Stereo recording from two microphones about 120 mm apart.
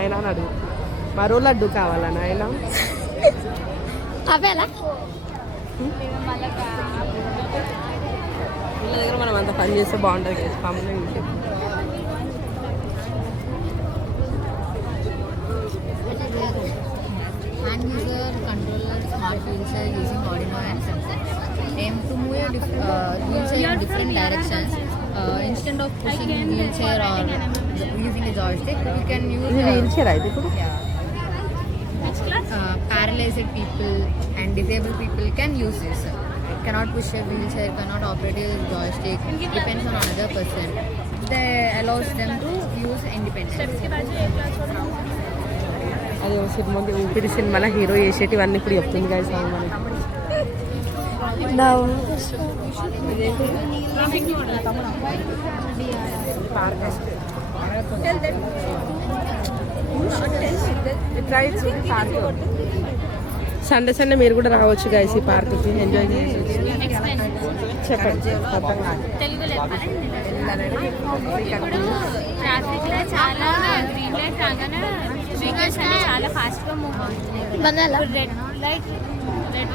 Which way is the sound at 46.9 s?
15° left (ahead or behind).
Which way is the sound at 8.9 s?
40° left (ahead or behind).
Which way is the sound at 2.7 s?
25° left (ahead or behind).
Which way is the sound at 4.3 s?
45° left (ahead or behind).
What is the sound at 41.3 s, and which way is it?
Speech, 15° left (ahead or behind).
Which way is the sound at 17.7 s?
35° left (ahead or behind).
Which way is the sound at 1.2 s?
30° left (ahead or behind).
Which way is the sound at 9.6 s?
30° left (ahead or behind).